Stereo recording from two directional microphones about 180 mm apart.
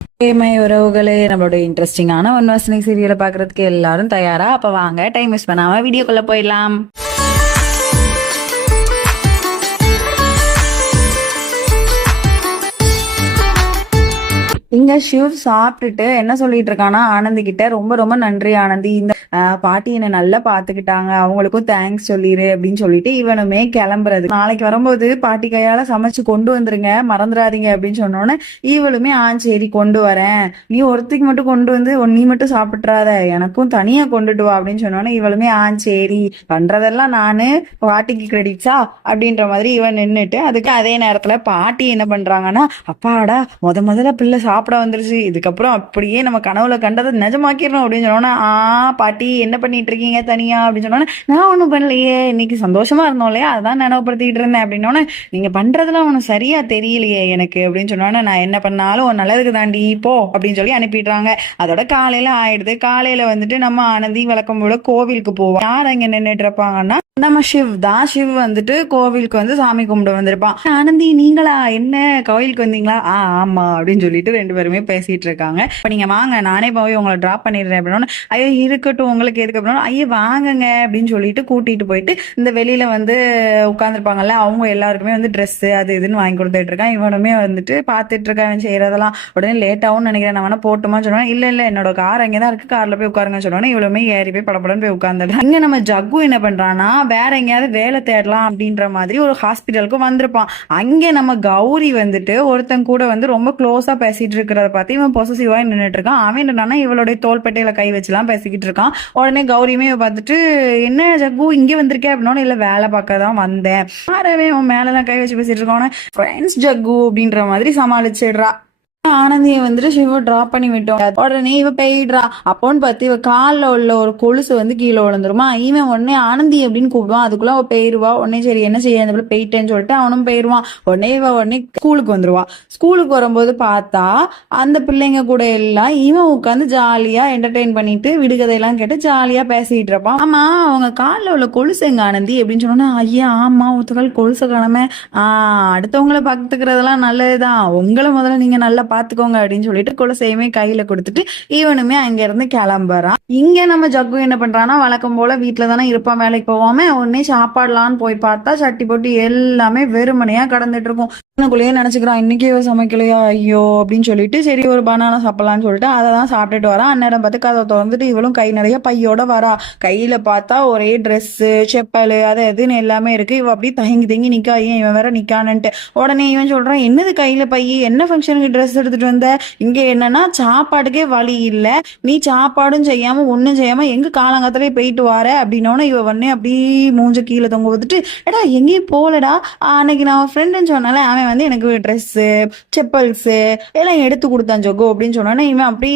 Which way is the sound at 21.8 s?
25° right (ahead or behind).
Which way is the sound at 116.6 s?
25° right (ahead or behind).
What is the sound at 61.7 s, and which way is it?
A woman's voice, 25° right (ahead or behind).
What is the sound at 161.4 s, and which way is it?
A woman's voice, 35° right (ahead or behind).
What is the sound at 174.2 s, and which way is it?
Speech, 35° right (ahead or behind).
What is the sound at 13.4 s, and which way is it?
Music, centre (ahead or behind).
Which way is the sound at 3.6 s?
25° right (ahead or behind).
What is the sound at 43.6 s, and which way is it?
Speech, 20° right (ahead or behind).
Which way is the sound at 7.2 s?
Centre (ahead or behind).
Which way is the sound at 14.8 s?
25° right (ahead or behind).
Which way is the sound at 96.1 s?
40° right (ahead or behind).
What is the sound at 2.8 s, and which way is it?
Speech, 10° right (ahead or behind).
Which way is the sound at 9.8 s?
Centre (ahead or behind).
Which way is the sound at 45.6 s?
25° right (ahead or behind).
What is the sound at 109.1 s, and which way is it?
Speech, 25° right (ahead or behind).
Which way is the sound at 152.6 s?
30° right (ahead or behind).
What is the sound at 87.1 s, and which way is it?
Speech, 30° right (ahead or behind).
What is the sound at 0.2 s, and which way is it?
Speech, 45° right (ahead or behind).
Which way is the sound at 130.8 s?
25° right (ahead or behind).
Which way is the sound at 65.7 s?
25° right (ahead or behind).